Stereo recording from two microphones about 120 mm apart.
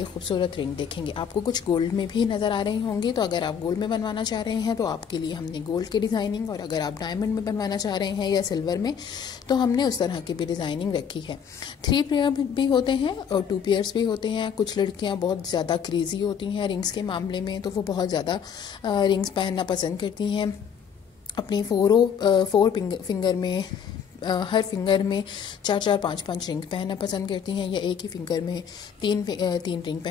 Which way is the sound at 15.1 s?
35° left (ahead or behind).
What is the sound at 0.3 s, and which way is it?
A woman's voice, 45° left (ahead or behind).